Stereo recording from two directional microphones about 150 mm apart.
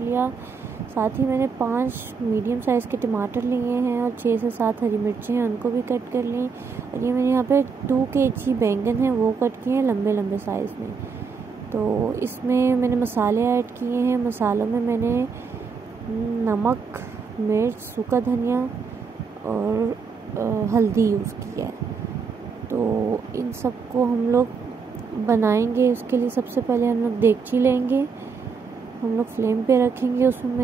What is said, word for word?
लिया। साथ ही मैंने पांच मीडियम साइज़ के टमाटर लिए हैं और छः से सात हरी मिर्चें हैं, उनको भी कट कर ली। और ये मैंने यहाँ पे टू के जी बैंगन हैं, वो कट किए हैं लंबे लंबे साइज़ में। तो इसमें मैंने मसाले ऐड किए हैं। मसालों में मैंने नमक, मिर्च, सूखा धनिया और हल्दी यूज़ किया है। तो इन सब को हम लोग बनाएंगे। उसके लिए सबसे पहले हम लोग देगची लेंगे, हम लोग फ्लेम पे रखेंगे, उसमें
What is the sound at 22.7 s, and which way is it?
A woman's voice, 20° right (ahead or behind).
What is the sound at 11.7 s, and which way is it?
A woman's voice, 15° right (ahead or behind).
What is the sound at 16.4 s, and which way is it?
A woman's voice, 20° right (ahead or behind).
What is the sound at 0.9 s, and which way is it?
A woman's voice, 15° right (ahead or behind).